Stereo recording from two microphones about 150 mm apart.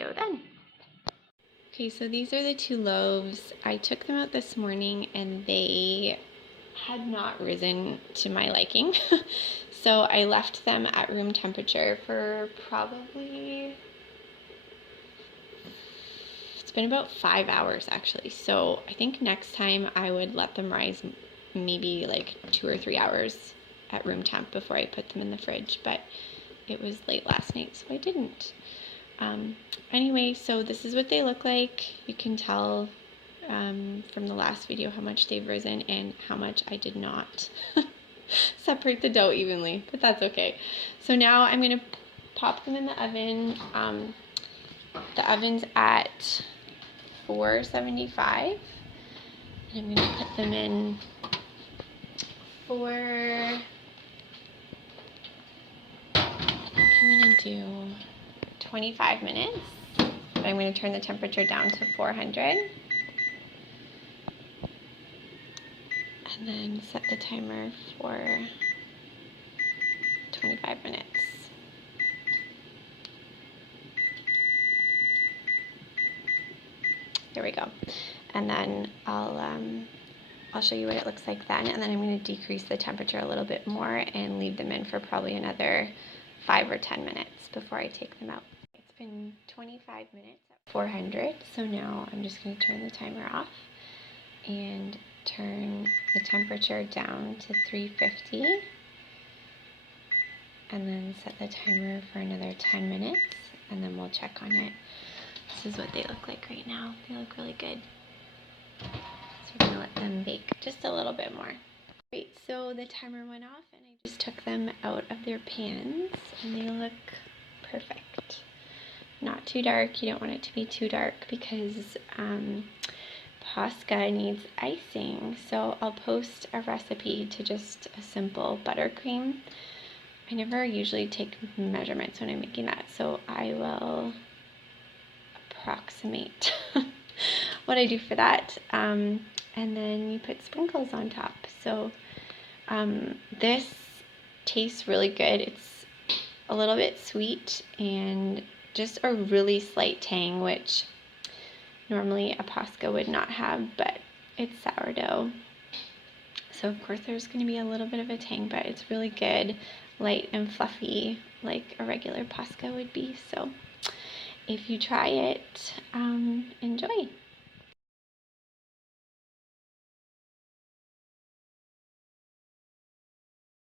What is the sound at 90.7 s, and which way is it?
Speech, 5° left (ahead or behind).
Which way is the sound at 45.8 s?
5° right (ahead or behind).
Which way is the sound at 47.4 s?
30° left (ahead or behind).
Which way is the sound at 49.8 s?
Centre (ahead or behind).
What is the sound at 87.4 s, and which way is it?
Speech, 15° left (ahead or behind).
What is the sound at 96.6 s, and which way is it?
Speech, 20° right (ahead or behind).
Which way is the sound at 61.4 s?
10° left (ahead or behind).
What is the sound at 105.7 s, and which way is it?
Speech, 5° right (ahead or behind).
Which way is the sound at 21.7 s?
55° left (ahead or behind).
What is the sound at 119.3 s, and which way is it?
Speech, 5° left (ahead or behind).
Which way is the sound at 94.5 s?
20° right (ahead or behind).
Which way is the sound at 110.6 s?
Centre (ahead or behind).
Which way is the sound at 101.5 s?
20° right (ahead or behind).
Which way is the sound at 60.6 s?
20° right (ahead or behind).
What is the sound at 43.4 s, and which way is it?
Speech, 40° left (ahead or behind).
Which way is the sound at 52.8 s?
20° left (ahead or behind).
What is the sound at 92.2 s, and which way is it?
Speech, 30° right (ahead or behind).